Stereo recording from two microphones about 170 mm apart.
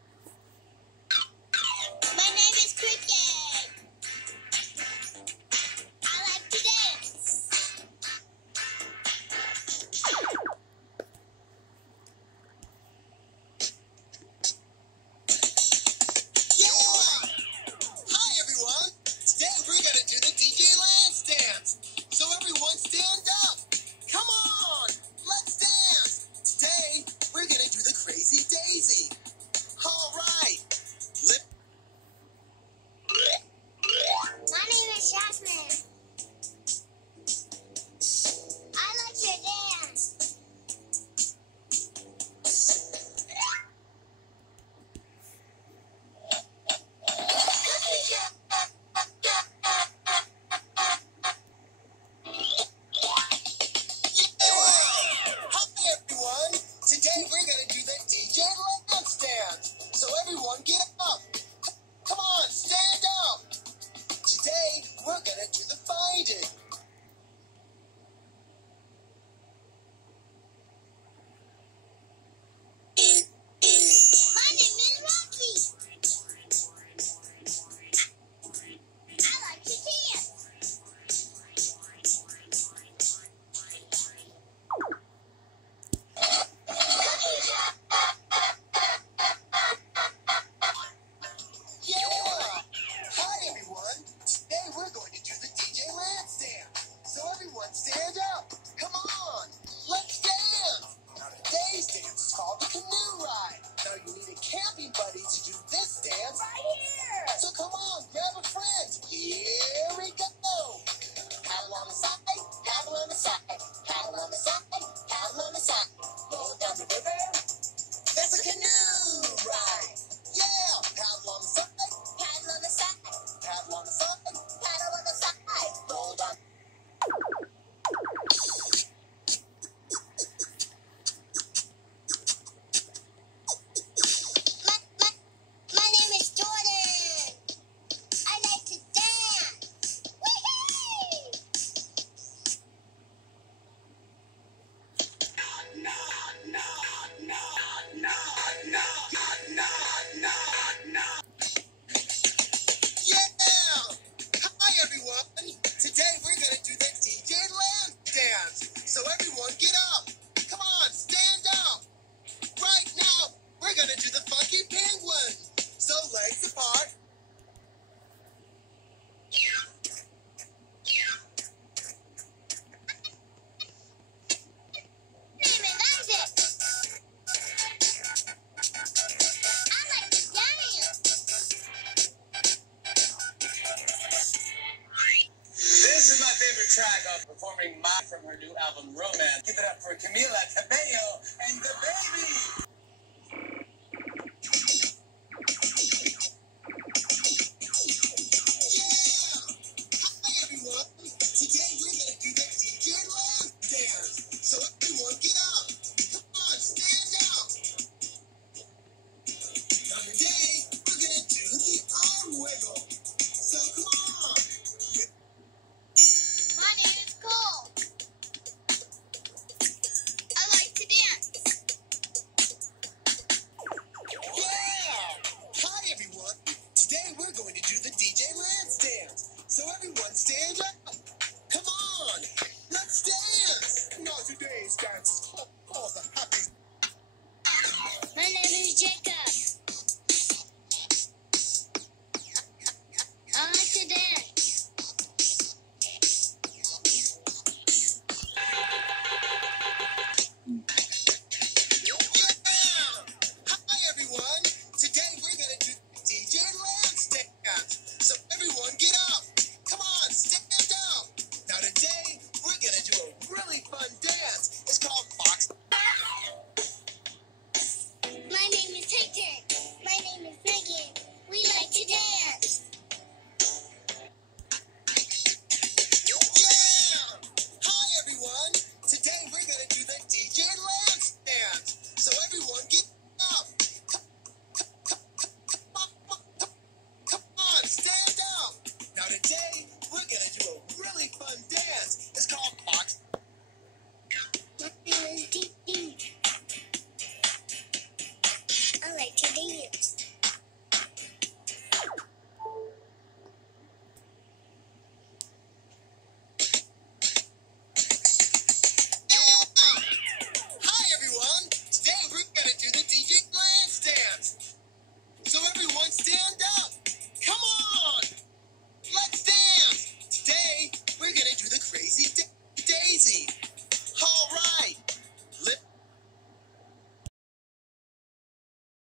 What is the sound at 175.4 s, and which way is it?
Music, 25° right (ahead or behind).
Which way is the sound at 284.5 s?
30° right (ahead or behind).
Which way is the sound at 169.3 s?
25° right (ahead or behind).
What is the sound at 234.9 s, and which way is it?
Music, 20° right (ahead or behind).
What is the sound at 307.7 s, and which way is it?
Music, 25° right (ahead or behind).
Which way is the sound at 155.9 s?
20° right (ahead or behind).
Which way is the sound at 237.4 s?
20° right (ahead or behind).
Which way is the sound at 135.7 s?
15° right (ahead or behind).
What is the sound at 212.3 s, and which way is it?
Music, 35° right (ahead or behind).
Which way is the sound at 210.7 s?
30° right (ahead or behind).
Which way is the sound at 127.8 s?
20° right (ahead or behind).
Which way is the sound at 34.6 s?
20° right (ahead or behind).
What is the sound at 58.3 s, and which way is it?
Music, 25° right (ahead or behind).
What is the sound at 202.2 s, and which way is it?
Music, 25° right (ahead or behind).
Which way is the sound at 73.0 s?
25° right (ahead or behind).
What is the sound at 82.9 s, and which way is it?
Whispering, 20° right (ahead or behind).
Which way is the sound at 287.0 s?
30° right (ahead or behind).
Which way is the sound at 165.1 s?
30° right (ahead or behind).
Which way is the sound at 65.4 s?
30° right (ahead or behind).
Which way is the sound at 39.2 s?
15° right (ahead or behind).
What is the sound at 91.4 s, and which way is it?
Music, 35° right (ahead or behind).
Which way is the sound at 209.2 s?
25° right (ahead or behind).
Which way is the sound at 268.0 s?
30° right (ahead or behind).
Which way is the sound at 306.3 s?
30° right (ahead or behind).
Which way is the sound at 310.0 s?
40° right (ahead or behind).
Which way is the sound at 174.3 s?
25° right (ahead or behind).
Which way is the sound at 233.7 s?
20° right (ahead or behind).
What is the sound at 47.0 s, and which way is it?
Music, 20° right (ahead or behind).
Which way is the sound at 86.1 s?
30° right (ahead or behind).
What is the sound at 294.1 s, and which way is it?
Music, 30° right (ahead or behind).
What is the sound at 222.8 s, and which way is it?
Music, 20° right (ahead or behind).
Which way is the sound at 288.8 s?
25° right (ahead or behind).